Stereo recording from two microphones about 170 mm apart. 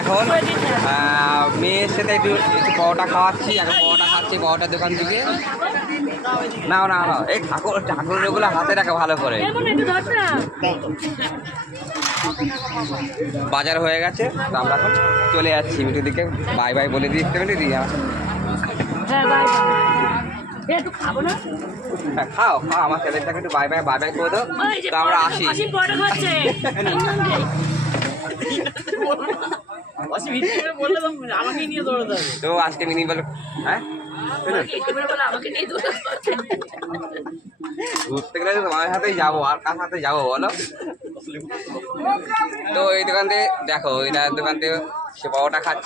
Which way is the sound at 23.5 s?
20° right (ahead or behind).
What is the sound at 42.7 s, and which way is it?
A man's voice, 30° right (ahead or behind).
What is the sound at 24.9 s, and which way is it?
A man's voice, 15° right (ahead or behind).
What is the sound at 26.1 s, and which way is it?
A man's voice, 10° right (ahead or behind).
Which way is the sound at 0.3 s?
Centre (ahead or behind).